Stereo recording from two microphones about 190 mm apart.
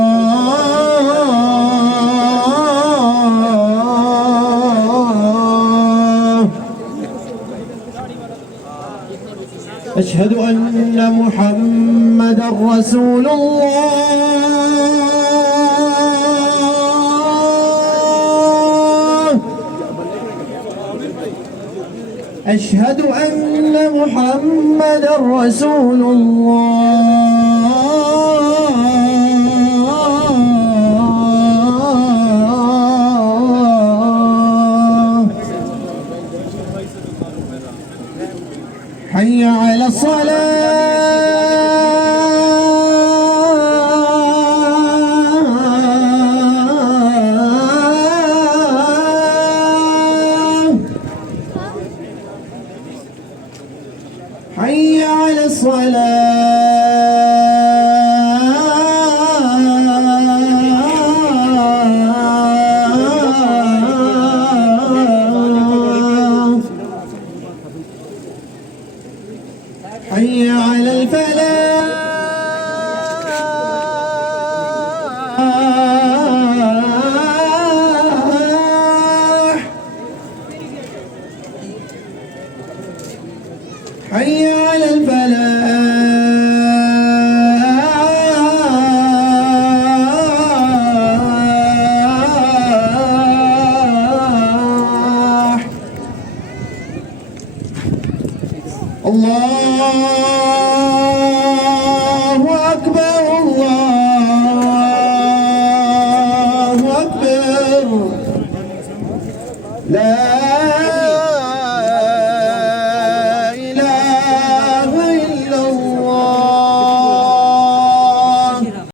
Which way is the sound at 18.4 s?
5° right (ahead or behind).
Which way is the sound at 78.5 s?
55° left (ahead or behind).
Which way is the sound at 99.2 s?
45° left (ahead or behind).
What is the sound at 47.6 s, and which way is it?
Music, 65° left (ahead or behind).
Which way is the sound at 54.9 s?
45° left (ahead or behind).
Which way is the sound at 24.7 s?
15° right (ahead or behind).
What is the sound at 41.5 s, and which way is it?
Music, 25° left (ahead or behind).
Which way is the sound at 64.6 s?
45° left (ahead or behind).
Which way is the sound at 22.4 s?
60° right (ahead or behind).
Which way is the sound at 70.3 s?
40° left (ahead or behind).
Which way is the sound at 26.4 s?
30° left (ahead or behind).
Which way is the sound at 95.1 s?
50° left (ahead or behind).